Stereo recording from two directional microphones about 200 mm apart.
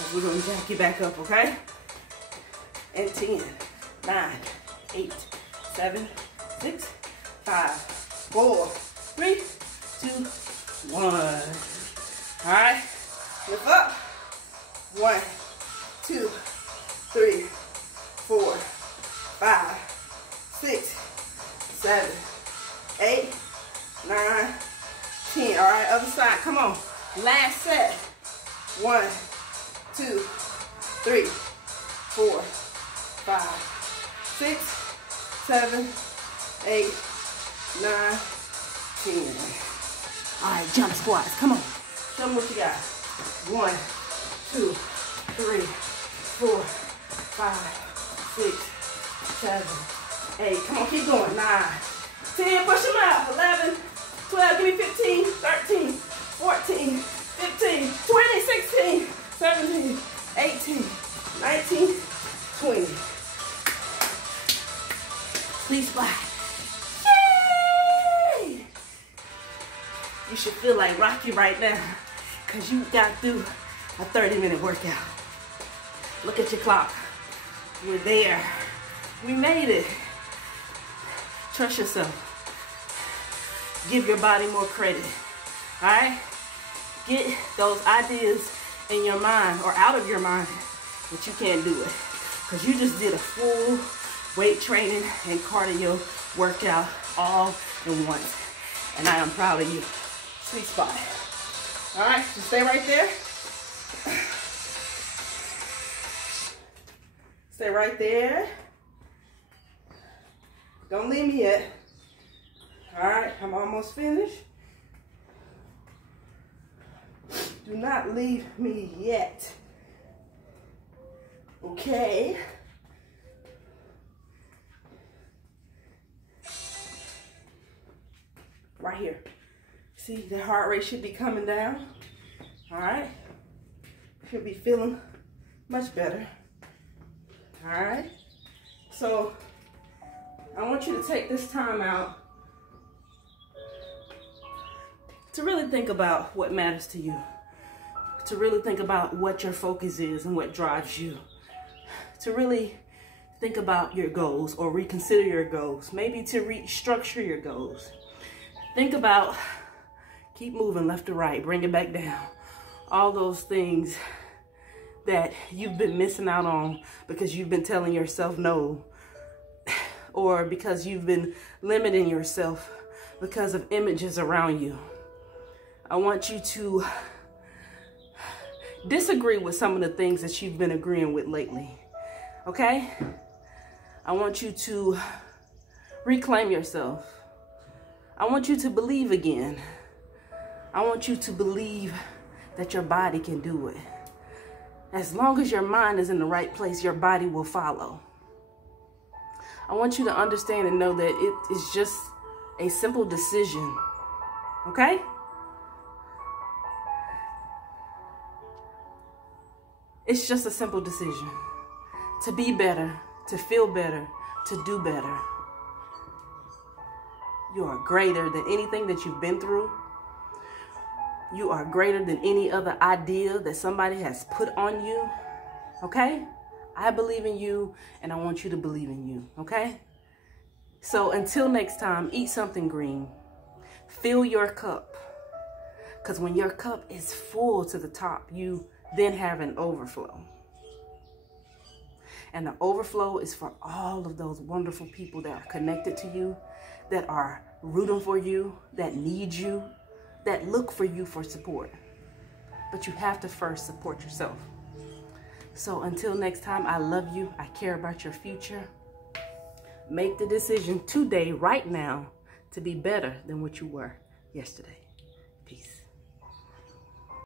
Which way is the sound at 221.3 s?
Centre (ahead or behind).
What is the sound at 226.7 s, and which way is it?
Speech, centre (ahead or behind).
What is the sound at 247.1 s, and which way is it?
A woman's voice, centre (ahead or behind).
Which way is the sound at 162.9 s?
10° right (ahead or behind).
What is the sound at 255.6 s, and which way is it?
A woman's voice, centre (ahead or behind).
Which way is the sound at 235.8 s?
Centre (ahead or behind).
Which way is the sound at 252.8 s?
Centre (ahead or behind).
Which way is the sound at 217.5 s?
Centre (ahead or behind).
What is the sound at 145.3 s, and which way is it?
A woman's voice, 25° right (ahead or behind).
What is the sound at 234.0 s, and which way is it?
Speech, centre (ahead or behind).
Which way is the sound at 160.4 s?
10° right (ahead or behind).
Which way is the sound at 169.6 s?
Centre (ahead or behind).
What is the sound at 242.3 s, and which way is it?
Speech, centre (ahead or behind).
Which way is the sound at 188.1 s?
Centre (ahead or behind).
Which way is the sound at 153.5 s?
15° right (ahead or behind).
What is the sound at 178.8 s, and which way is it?
Speech, 5° right (ahead or behind).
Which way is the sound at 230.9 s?
Centre (ahead or behind).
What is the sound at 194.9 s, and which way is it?
Speech, centre (ahead or behind).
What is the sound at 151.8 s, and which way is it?
Music, 15° right (ahead or behind).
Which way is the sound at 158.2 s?
20° right (ahead or behind).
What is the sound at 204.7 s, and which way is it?
Speech, centre (ahead or behind).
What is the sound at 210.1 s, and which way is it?
Speech, 5° right (ahead or behind).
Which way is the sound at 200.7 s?
Centre (ahead or behind).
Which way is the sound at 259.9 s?
10° right (ahead or behind).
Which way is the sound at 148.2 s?
15° right (ahead or behind).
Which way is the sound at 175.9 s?
5° right (ahead or behind).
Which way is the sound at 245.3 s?
Centre (ahead or behind).